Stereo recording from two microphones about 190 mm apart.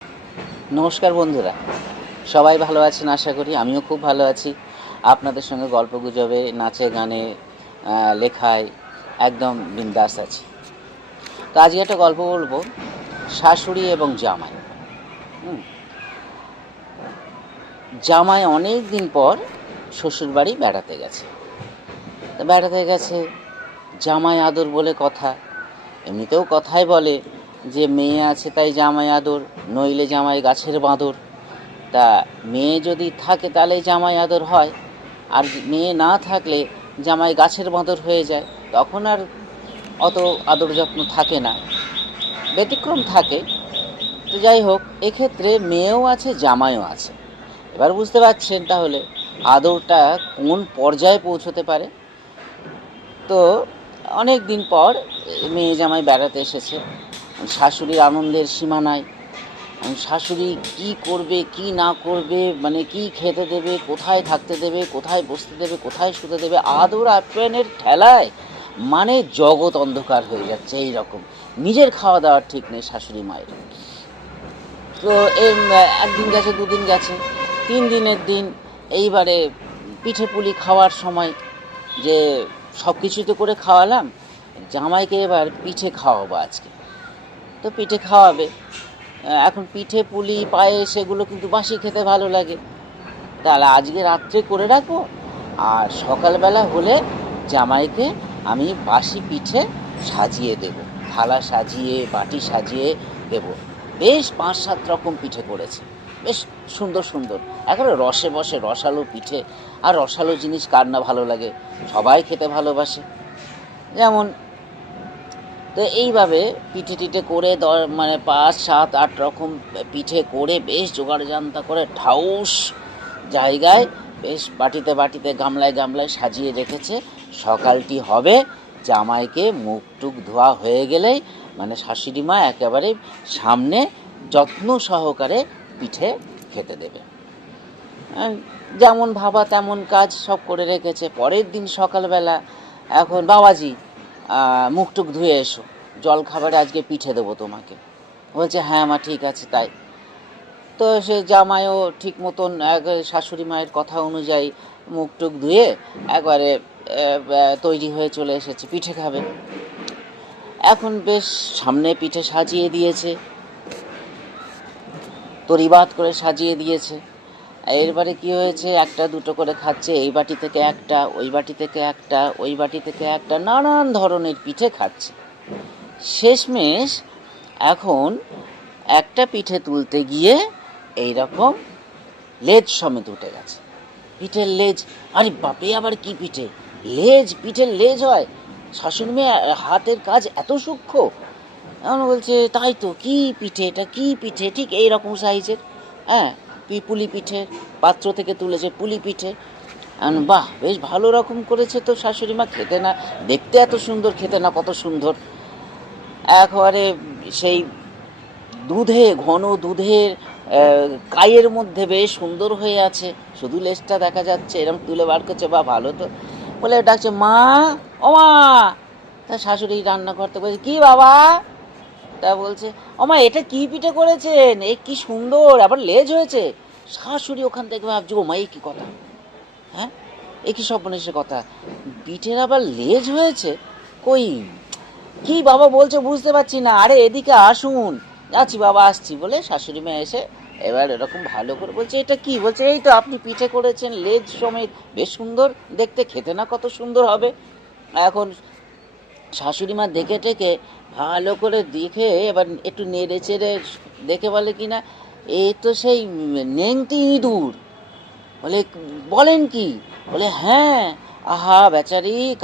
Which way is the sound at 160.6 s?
25° right (ahead or behind).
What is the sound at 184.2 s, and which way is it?
Speech, 30° right (ahead or behind).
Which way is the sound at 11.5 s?
25° right (ahead or behind).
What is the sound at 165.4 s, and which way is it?
Speech, 25° right (ahead or behind).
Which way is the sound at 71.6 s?
25° right (ahead or behind).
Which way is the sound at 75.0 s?
25° right (ahead or behind).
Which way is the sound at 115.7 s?
25° right (ahead or behind).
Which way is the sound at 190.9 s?
25° right (ahead or behind).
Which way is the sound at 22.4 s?
30° right (ahead or behind).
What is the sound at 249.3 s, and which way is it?
Speech, 25° right (ahead or behind).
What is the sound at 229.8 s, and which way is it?
Speech, 25° right (ahead or behind).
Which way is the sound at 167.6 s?
25° right (ahead or behind).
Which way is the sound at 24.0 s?
25° right (ahead or behind).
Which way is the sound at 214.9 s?
30° right (ahead or behind).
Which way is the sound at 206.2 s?
25° right (ahead or behind).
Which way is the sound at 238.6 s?
30° right (ahead or behind).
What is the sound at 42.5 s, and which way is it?
A man's voice, 25° right (ahead or behind).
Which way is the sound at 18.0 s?
25° right (ahead or behind).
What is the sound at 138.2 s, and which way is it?
A man's voice, 25° right (ahead or behind).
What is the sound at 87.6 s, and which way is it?
Speech, 25° right (ahead or behind).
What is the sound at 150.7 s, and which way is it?
Speech, 25° right (ahead or behind).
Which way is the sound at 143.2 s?
25° right (ahead or behind).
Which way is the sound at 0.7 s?
30° right (ahead or behind).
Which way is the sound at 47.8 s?
25° right (ahead or behind).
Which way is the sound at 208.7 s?
30° right (ahead or behind).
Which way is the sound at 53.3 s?
25° right (ahead or behind).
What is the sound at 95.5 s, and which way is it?
Speech, 25° right (ahead or behind).